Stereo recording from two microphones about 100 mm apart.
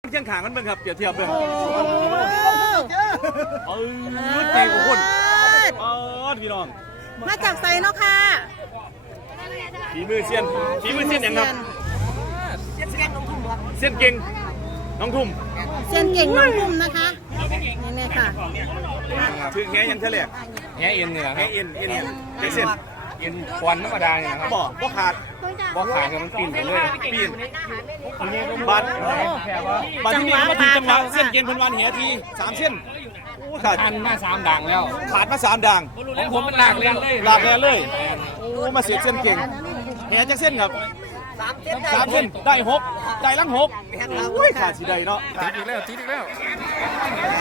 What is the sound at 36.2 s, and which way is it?
A man's voice, 85° left.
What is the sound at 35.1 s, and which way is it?
Speech, 35° left (ahead or behind).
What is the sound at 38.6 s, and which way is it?
Speech, 40° left (ahead or behind).